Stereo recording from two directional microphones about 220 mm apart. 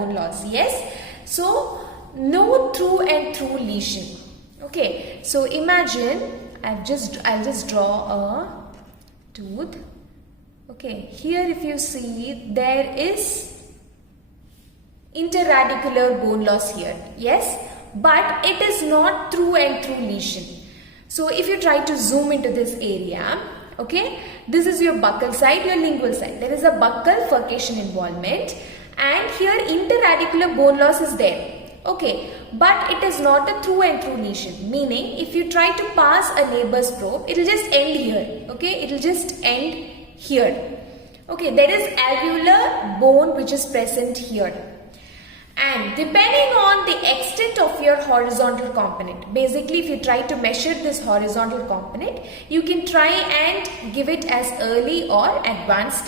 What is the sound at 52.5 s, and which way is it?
A woman's voice, 50° right (ahead or behind).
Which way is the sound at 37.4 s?
50° right (ahead or behind).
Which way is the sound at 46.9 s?
50° right (ahead or behind).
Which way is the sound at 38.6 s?
50° right (ahead or behind).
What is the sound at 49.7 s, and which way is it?
A woman's voice, 50° right (ahead or behind).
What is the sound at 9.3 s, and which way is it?
A woman's voice, 50° right (ahead or behind).